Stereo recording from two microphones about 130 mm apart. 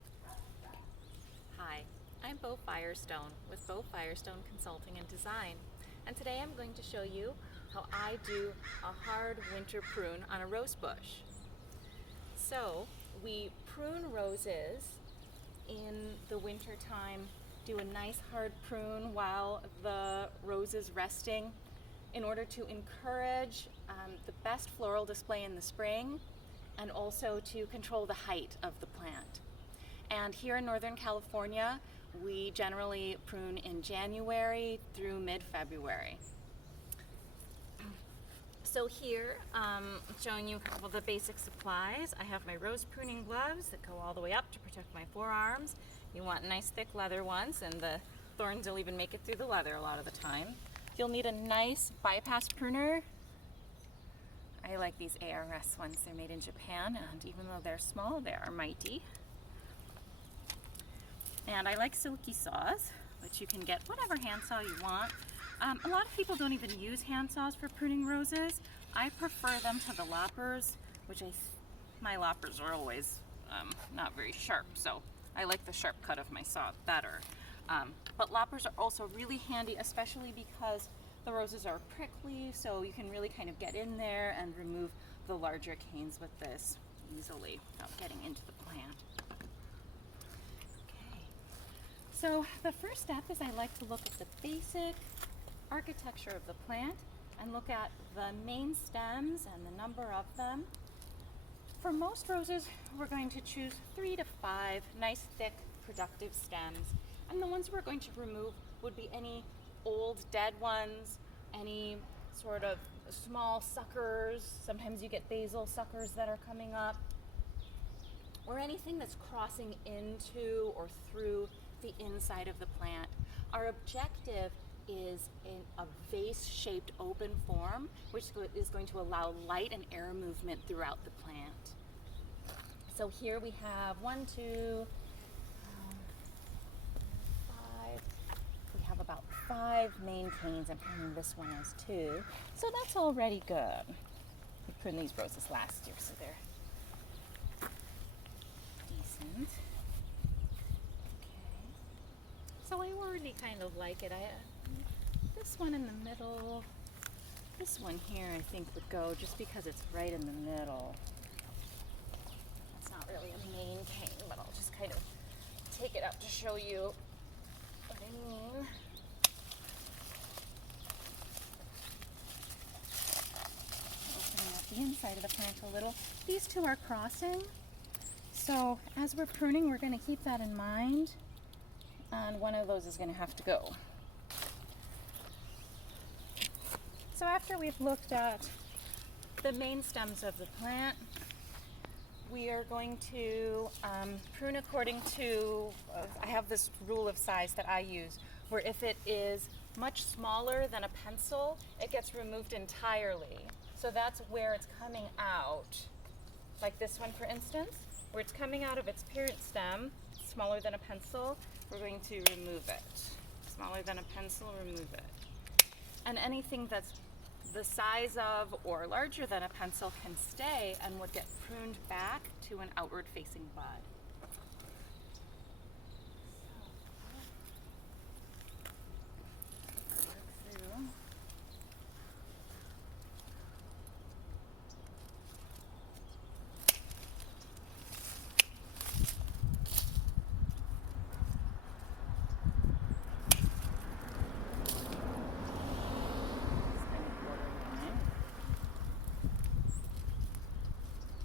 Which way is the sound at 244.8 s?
5° right (ahead or behind).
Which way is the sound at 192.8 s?
10° left (ahead or behind).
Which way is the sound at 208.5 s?
5° left (ahead or behind).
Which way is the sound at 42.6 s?
15° left (ahead or behind).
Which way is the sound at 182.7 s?
25° left (ahead or behind).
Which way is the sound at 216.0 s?
15° left (ahead or behind).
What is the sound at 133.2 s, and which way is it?
A woman's voice, 45° right (ahead or behind).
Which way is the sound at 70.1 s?
15° left (ahead or behind).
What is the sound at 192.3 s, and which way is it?
Speech, 30° left (ahead or behind).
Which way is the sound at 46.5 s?
10° left (ahead or behind).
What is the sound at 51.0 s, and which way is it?
A woman's voice, 50° left (ahead or behind).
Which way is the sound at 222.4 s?
10° left (ahead or behind).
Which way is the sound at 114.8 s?
50° right (ahead or behind).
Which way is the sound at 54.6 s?
15° left (ahead or behind).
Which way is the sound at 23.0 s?
Centre (ahead or behind).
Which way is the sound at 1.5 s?
10° left (ahead or behind).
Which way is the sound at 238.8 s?
10° left (ahead or behind).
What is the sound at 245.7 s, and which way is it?
Vehicle, 45° right (ahead or behind).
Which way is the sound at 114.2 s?
Centre (ahead or behind).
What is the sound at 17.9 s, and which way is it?
Speech, 5° left (ahead or behind).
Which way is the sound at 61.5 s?
15° left (ahead or behind).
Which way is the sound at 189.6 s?
25° left (ahead or behind).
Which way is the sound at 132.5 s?
30° right (ahead or behind).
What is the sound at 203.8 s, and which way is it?
Speech, 45° right (ahead or behind).